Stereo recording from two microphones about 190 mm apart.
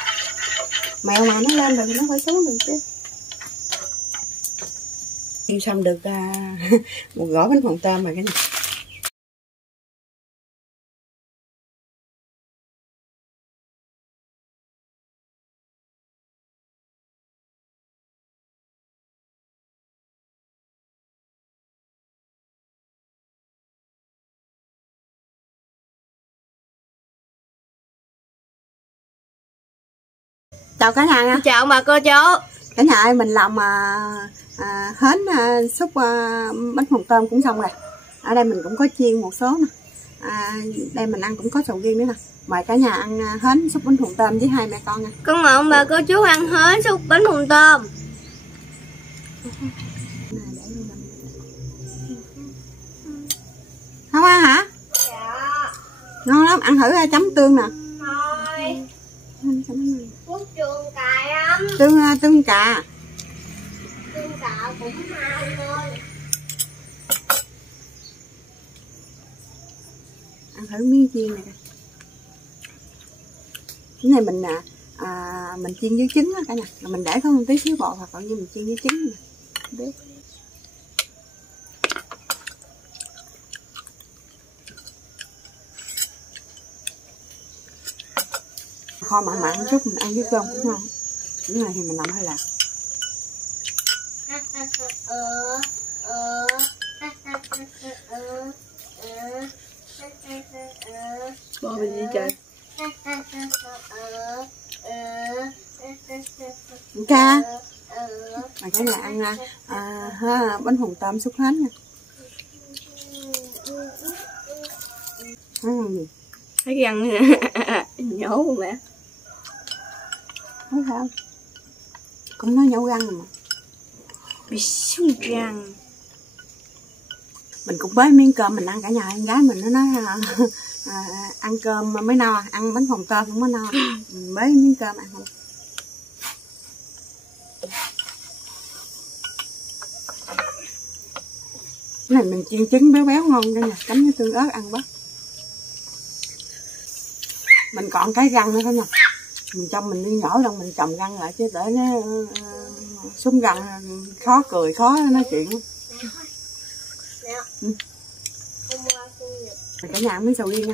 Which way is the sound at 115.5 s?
15° right (ahead or behind).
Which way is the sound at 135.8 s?
5° right (ahead or behind).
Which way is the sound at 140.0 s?
15° right (ahead or behind).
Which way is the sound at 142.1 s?
15° right (ahead or behind).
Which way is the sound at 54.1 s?
15° right (ahead or behind).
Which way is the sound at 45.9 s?
5° left (ahead or behind).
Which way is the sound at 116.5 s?
Centre (ahead or behind).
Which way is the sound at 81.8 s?
5° left (ahead or behind).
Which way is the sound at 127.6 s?
15° right (ahead or behind).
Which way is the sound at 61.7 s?
15° right (ahead or behind).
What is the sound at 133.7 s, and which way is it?
Speech, centre (ahead or behind).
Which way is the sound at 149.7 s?
15° right (ahead or behind).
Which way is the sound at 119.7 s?
60° right (ahead or behind).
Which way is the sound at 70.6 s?
10° right (ahead or behind).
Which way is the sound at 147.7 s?
15° right (ahead or behind).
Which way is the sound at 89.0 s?
15° right (ahead or behind).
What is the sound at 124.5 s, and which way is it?
Speech, centre (ahead or behind).